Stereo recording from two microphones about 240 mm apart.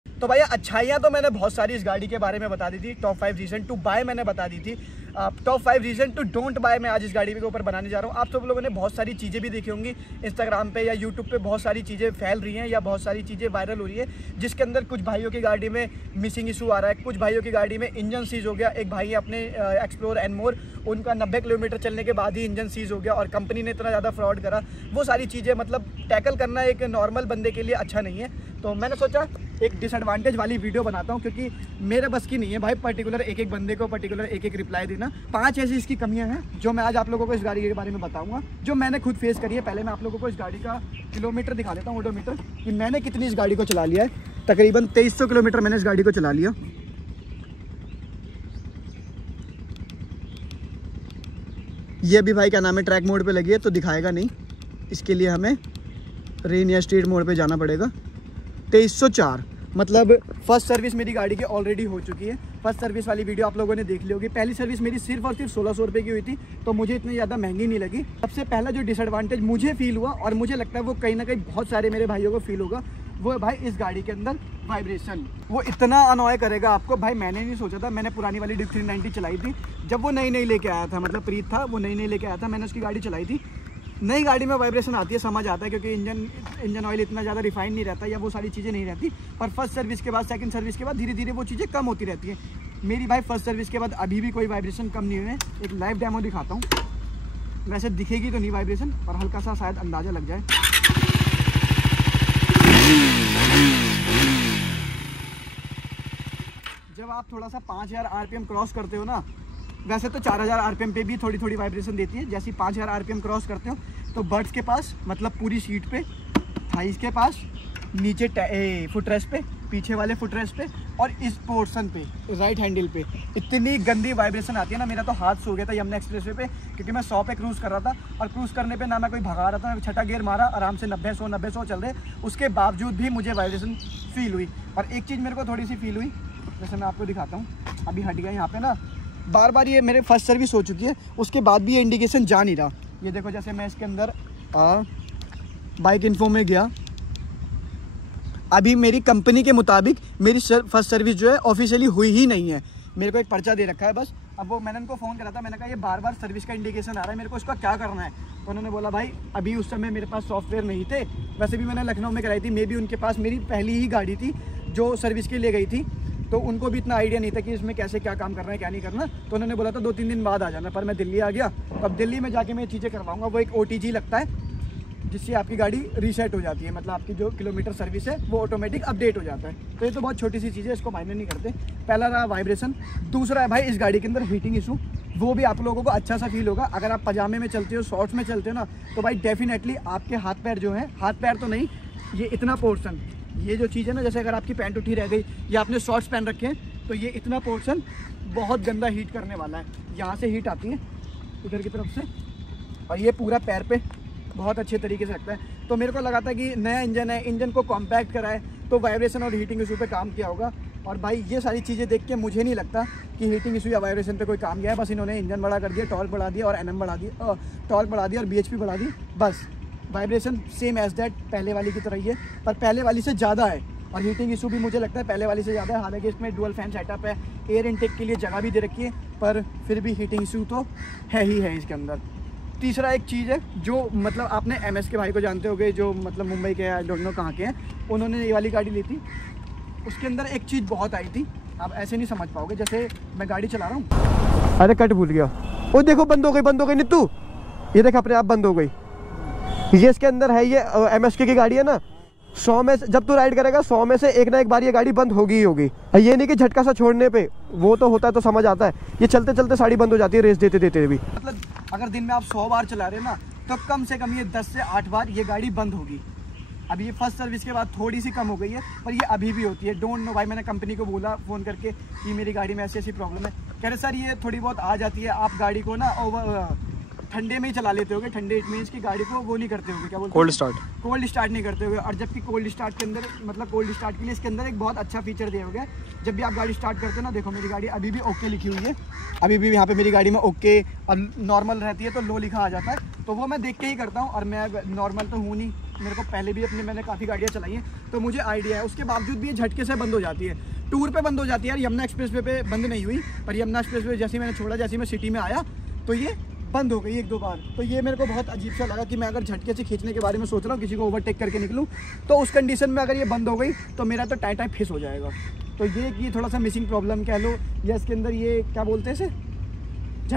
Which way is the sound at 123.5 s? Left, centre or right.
Centre.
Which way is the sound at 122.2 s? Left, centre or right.
Left.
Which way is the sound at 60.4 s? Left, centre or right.
Centre.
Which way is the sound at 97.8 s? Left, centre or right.
Centre.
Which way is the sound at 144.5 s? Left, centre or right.
Left.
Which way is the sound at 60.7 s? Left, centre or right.
Centre.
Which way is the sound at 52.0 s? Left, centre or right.
Centre.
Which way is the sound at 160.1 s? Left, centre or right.
Centre.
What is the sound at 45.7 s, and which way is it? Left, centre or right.
Speech, centre.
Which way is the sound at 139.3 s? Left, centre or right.
Left.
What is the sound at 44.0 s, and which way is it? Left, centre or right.
Speech, left.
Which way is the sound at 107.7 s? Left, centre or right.
Centre.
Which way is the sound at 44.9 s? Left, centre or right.
Centre.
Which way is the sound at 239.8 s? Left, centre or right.
Centre.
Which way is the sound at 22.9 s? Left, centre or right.
Centre.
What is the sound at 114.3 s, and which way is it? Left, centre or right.
Speech, centre.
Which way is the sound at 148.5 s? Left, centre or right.
Left.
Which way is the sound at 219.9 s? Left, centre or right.
Centre.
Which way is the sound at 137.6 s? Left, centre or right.
Centre.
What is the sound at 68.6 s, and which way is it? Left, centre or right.
A man's voice, centre.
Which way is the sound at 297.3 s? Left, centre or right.
Centre.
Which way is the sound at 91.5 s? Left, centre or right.
Centre.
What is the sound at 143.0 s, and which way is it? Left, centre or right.
Speech, centre.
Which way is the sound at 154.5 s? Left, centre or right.
Centre.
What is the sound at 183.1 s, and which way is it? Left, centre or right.
Speech, centre.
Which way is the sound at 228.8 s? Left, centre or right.
Centre.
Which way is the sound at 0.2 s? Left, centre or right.
Centre.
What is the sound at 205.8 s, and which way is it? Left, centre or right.
A man's voice, centre.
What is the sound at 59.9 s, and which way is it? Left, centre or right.
Speech, left.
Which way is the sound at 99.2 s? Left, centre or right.
Centre.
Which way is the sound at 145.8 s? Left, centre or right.
Left.